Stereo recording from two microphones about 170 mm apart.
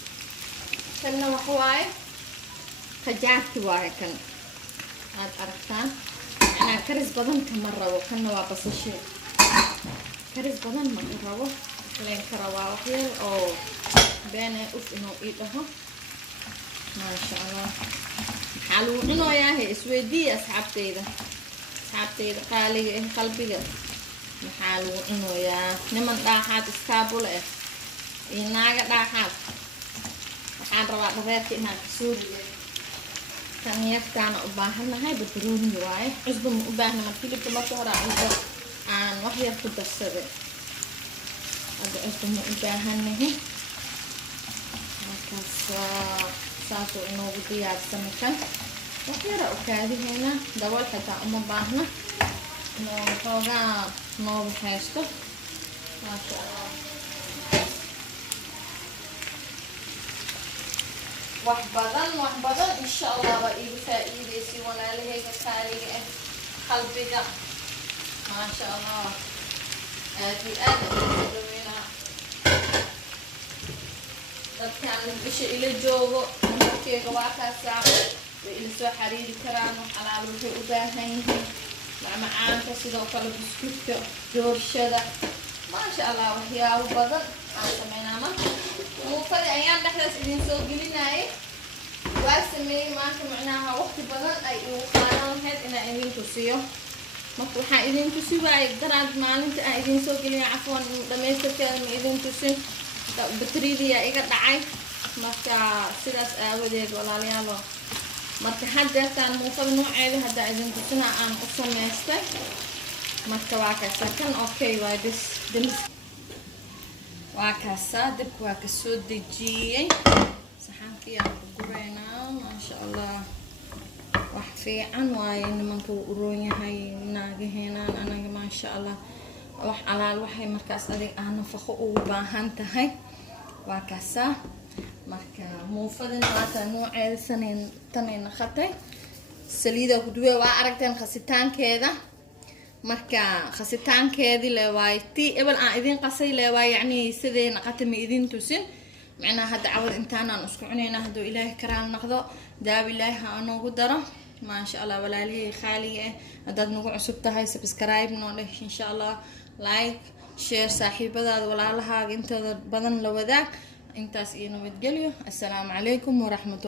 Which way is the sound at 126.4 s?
70° left (ahead or behind).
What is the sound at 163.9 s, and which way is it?
A woman's voice, 80° left.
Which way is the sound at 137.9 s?
75° left (ahead or behind).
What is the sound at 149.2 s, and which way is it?
A woman's voice, 60° left (ahead or behind).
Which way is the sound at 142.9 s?
55° left (ahead or behind).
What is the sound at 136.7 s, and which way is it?
A woman's voice, 60° left (ahead or behind).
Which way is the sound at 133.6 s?
65° left (ahead or behind).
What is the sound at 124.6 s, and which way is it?
A woman's voice, 60° left (ahead or behind).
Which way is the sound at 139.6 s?
60° left (ahead or behind).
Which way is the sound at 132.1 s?
70° left (ahead or behind).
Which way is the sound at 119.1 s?
75° left (ahead or behind).